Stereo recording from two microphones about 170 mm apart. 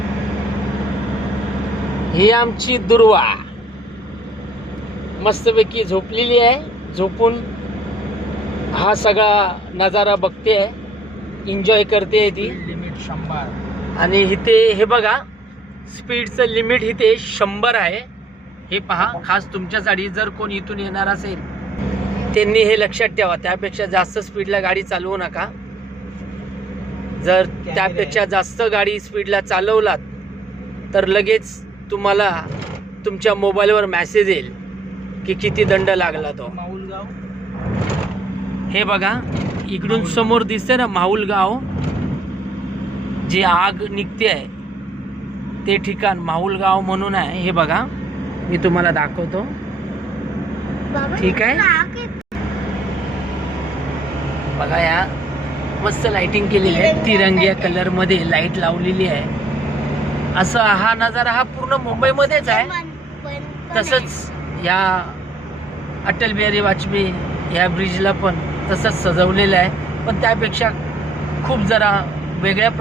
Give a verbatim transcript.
ही आमची दुर्वा मस्तपैकी झोपलेली आहे. झोपून हा सगळा नजारा बघते आहे, एन्जॉय करते ती. लिमिट शंभर आणि इथे हे बघा स्पीडचं लिमिट इथे शंभर आहे. हे पहा, खास तुमच्यासाठी जर कोण इथून येणार असेल त्यांनी हे लक्षात ठेवा. त्यापेक्षा जास्त स्पीडला गाडी चालवू नका. जर त्यापेक्षा जास्त गाडी स्पीडला चालवलात तर लगेच तुम्हाला तुमच्या मोबाईलवर मेसेज येईल की किती दंड लागला तो. माहुलगाव हे बघा इकडून समोर दिसते ना माहुलगाव, जे आग निघते आहे ते ठिकाण माहुलगाव म्हणून आहे. हे बघा मी तुम्हाला दाखवतो, ठीक आहे. बघा या मस्त लाइटिंग केलेली आहे, तिरंगी कलर मध्ये लाईट लावलेली आहे. असं हा नजारा हा पूर्ण मुंबईमध्येच आहे. तसंच या अटल बिहारी वाजपेयी या ब्रिजला पण तसंच सजवलेलं आहे, पण त्यापेक्षा खूप जरा वेगळ्या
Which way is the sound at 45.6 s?
5° right (ahead or behind).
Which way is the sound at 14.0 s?
15° left (ahead or behind).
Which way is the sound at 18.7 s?
Centre (ahead or behind).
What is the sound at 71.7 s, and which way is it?
Speech, 5° left (ahead or behind).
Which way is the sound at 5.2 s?
35° left (ahead or behind).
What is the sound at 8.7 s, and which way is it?
Speech, 30° left (ahead or behind).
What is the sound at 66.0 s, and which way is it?
Speech, 5° left (ahead or behind).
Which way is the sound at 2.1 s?
25° left (ahead or behind).